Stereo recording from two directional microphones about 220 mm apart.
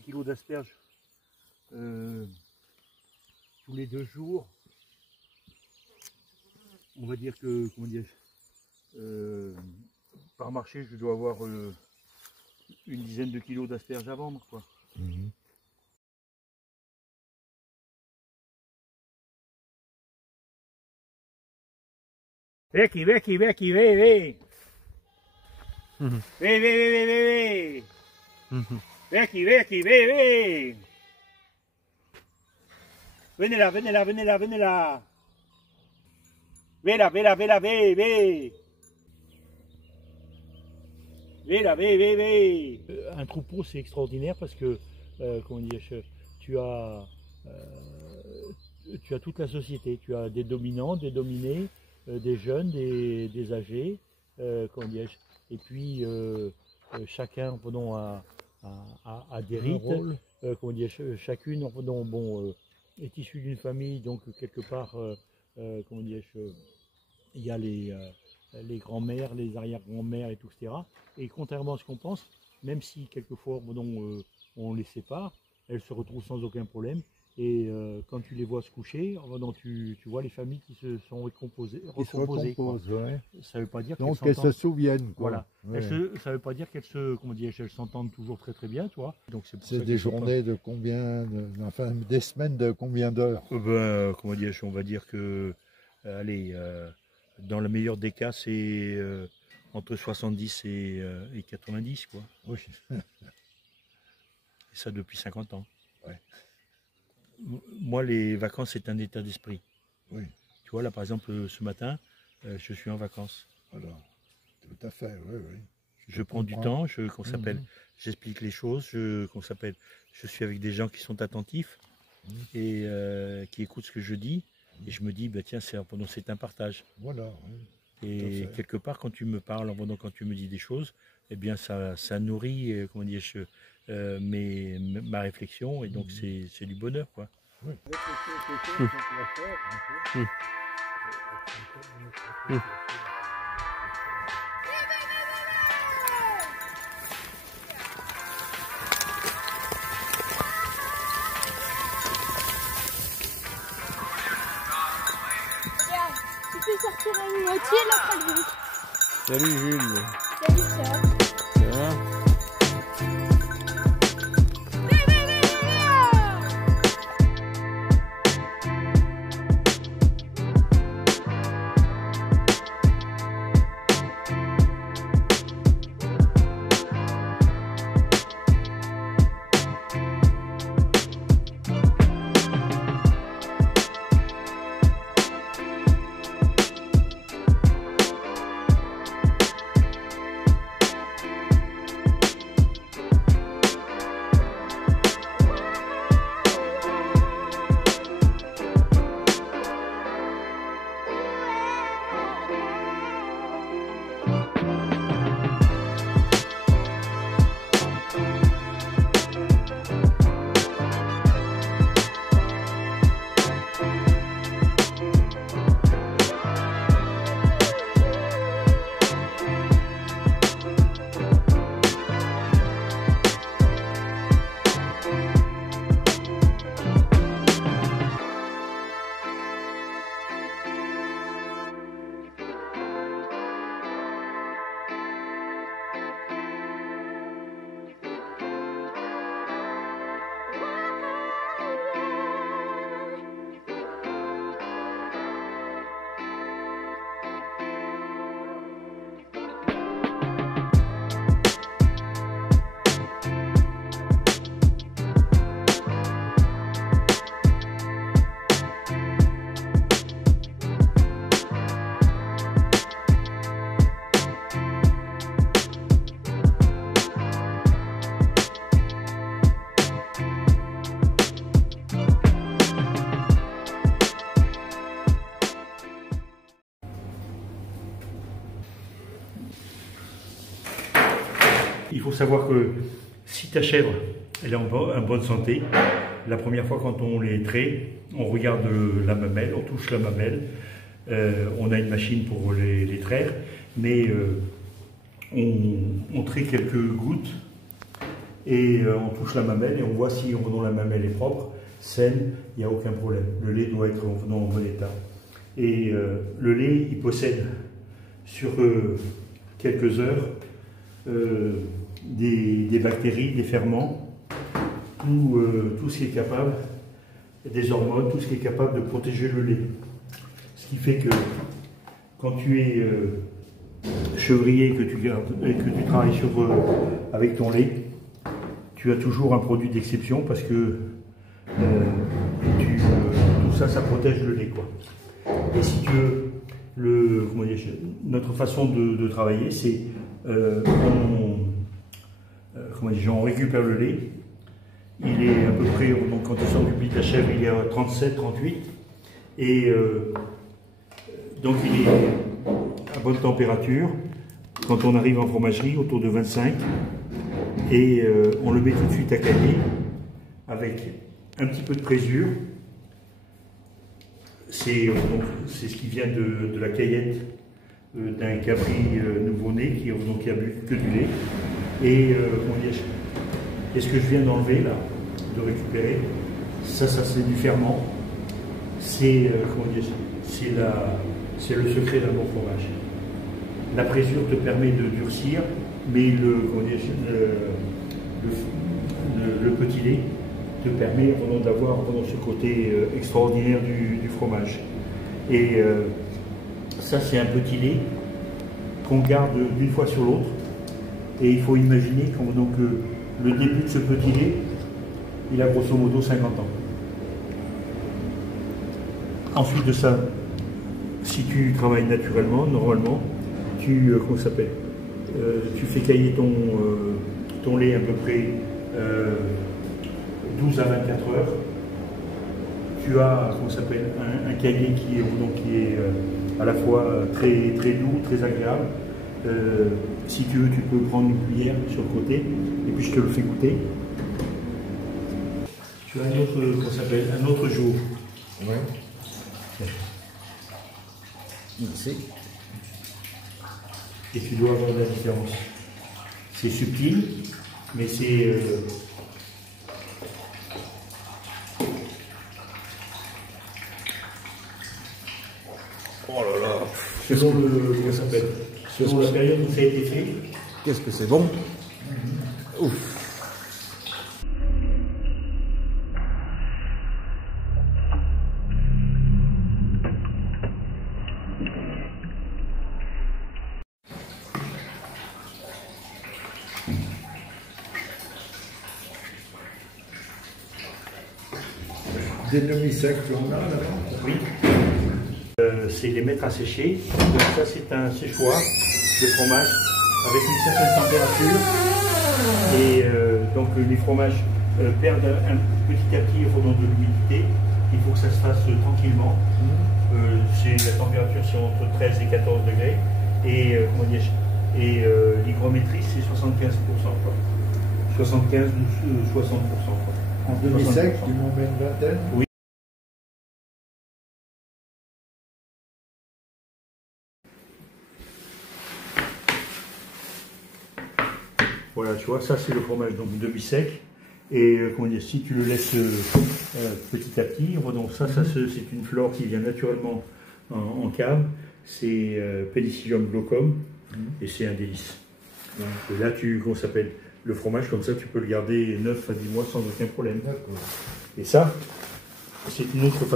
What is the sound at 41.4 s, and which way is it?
A man's voice, 25° left (ahead or behind).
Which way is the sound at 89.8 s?
20° right (ahead or behind).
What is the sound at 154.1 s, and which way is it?
Music, centre (ahead or behind).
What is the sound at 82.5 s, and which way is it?
Speech, 45° left (ahead or behind).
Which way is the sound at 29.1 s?
35° left (ahead or behind).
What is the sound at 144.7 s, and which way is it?
Music, 35° left (ahead or behind).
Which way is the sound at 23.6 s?
20° left (ahead or behind).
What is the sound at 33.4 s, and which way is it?
A man's voice, 45° left (ahead or behind).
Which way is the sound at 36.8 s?
5° left (ahead or behind).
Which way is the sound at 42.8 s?
Centre (ahead or behind).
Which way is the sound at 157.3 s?
Centre (ahead or behind).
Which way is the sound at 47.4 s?
Centre (ahead or behind).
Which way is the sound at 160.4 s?
Centre (ahead or behind).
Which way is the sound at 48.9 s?
5° right (ahead or behind).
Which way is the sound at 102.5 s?
15° right (ahead or behind).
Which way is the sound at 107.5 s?
15° left (ahead or behind).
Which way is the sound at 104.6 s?
10° left (ahead or behind).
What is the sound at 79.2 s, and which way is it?
Speech, 15° left (ahead or behind).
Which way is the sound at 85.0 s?
5° right (ahead or behind).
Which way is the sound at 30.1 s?
20° left (ahead or behind).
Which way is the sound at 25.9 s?
5° right (ahead or behind).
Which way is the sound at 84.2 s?
35° left (ahead or behind).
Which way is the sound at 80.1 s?
5° right (ahead or behind).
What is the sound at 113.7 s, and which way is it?
Speech, 15° right (ahead or behind).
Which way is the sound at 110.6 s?
5° left (ahead or behind).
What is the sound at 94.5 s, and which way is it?
Speech, 15° left (ahead or behind).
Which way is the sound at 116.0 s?
10° left (ahead or behind).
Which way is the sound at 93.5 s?
15° left (ahead or behind).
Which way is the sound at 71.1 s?
Centre (ahead or behind).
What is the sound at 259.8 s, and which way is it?
Music, centre (ahead or behind).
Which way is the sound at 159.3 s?
Centre (ahead or behind).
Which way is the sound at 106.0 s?
15° right (ahead or behind).